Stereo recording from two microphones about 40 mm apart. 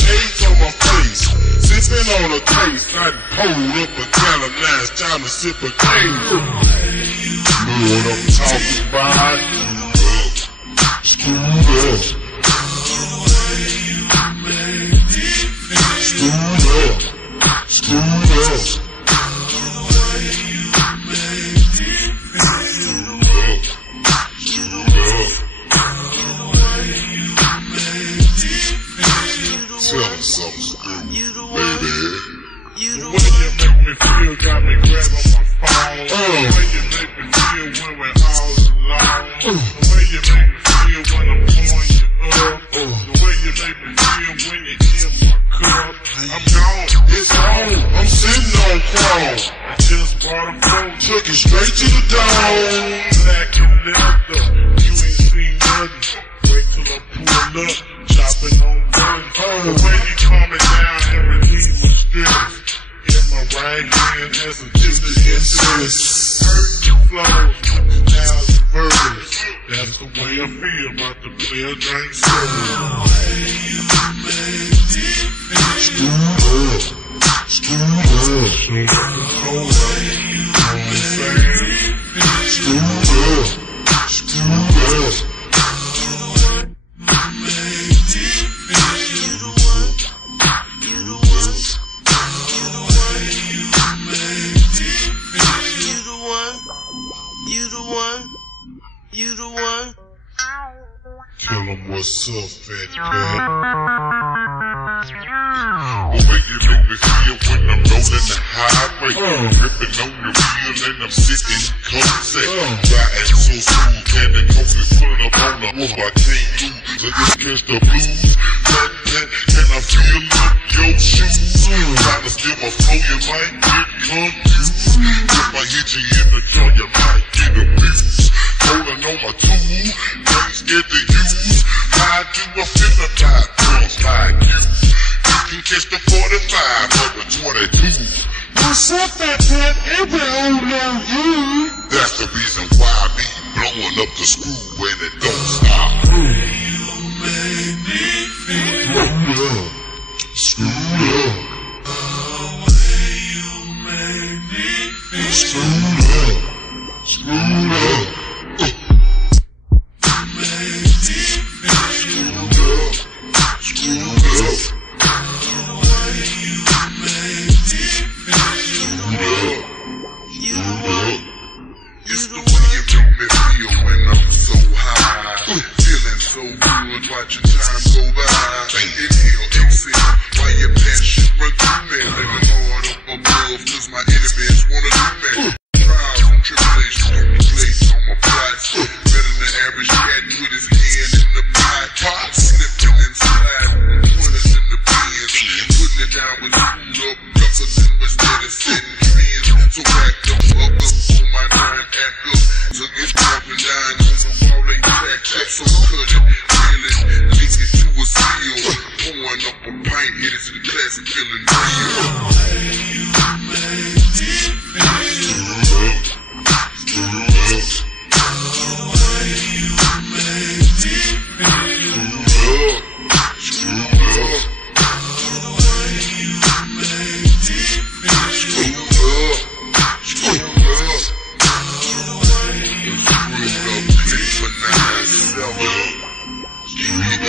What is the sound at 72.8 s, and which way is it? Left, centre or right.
Music, left.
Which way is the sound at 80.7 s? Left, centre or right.
Centre.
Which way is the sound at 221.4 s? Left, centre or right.
Left.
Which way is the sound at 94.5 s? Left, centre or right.
Left.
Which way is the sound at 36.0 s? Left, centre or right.
Left.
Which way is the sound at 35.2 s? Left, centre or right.
Centre.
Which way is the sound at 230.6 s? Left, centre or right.
Right.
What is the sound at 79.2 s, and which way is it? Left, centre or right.
Music, left.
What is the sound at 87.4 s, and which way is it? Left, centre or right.
Music, centre.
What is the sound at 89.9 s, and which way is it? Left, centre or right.
Music, left.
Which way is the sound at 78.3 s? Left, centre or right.
Left.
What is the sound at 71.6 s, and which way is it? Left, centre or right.
Music, centre.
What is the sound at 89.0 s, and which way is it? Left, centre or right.
Music, centre.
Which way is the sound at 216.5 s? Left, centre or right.
Left.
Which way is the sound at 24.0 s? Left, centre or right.
Centre.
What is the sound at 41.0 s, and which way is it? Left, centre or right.
Music, centre.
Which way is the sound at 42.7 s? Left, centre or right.
Left.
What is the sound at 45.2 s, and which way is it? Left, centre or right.
Music, left.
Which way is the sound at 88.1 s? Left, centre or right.
Centre.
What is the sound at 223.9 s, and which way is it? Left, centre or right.
Music, left.